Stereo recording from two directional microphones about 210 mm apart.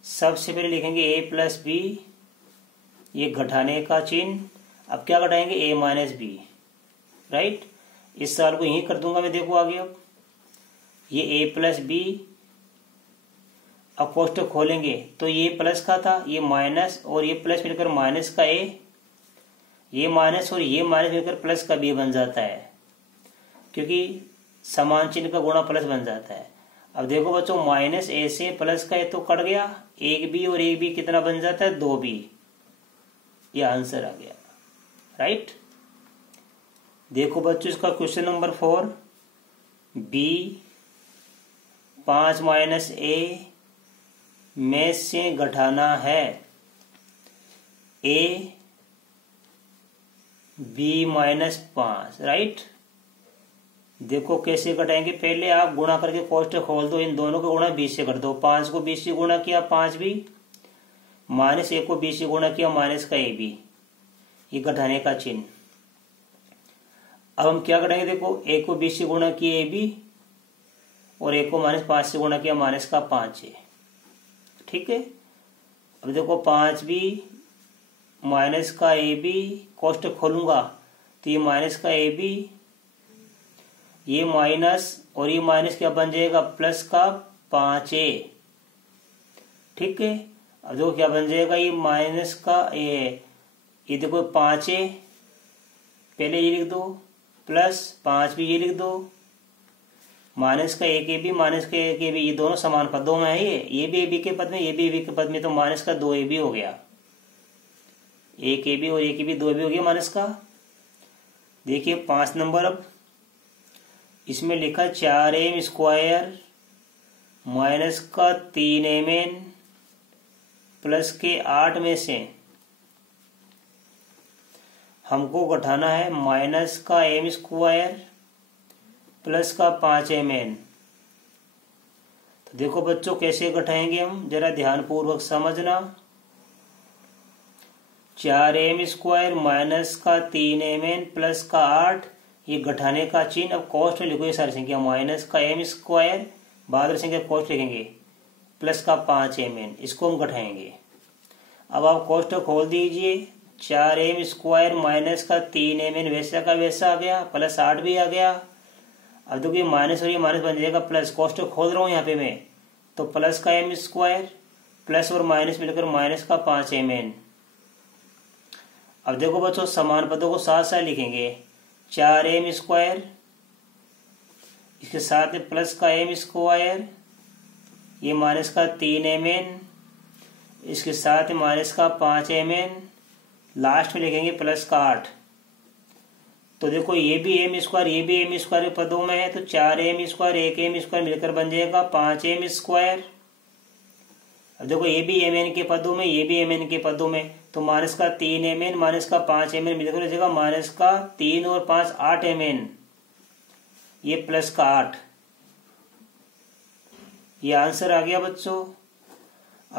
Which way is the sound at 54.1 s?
30° right (ahead or behind).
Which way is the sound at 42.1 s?
30° right (ahead or behind).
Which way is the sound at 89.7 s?
30° right (ahead or behind).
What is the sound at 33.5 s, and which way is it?
Speech, 30° right (ahead or behind).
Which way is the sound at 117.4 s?
30° right (ahead or behind).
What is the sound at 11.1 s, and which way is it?
Speech, 30° right (ahead or behind).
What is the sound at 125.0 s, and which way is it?
Speech, 30° right (ahead or behind).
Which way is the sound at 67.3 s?
30° right (ahead or behind).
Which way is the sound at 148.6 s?
30° right (ahead or behind).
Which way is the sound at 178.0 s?
30° right (ahead or behind).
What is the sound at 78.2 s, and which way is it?
Speech, 30° right (ahead or behind).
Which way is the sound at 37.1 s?
30° right (ahead or behind).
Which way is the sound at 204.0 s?
30° right (ahead or behind).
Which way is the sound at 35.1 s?
30° right (ahead or behind).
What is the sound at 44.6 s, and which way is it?
Speech, 30° right (ahead or behind).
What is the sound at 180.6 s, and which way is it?
Speech, 25° right (ahead or behind).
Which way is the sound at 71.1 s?
30° right (ahead or behind).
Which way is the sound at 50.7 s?
30° right (ahead or behind).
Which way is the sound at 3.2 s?
30° right (ahead or behind).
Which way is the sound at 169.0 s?
30° right (ahead or behind).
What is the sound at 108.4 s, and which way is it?
Speech, 30° right (ahead or behind).